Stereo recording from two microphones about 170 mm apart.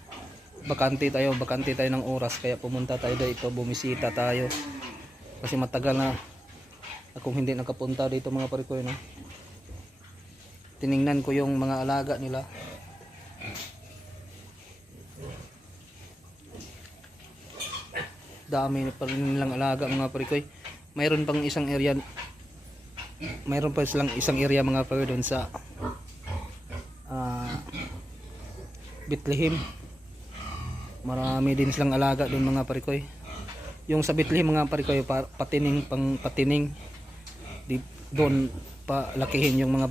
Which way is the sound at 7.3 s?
15° right (ahead or behind).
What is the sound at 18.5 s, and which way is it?
A man's voice, centre (ahead or behind).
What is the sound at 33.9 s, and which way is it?
Speech, 15° right (ahead or behind).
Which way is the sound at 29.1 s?
15° right (ahead or behind).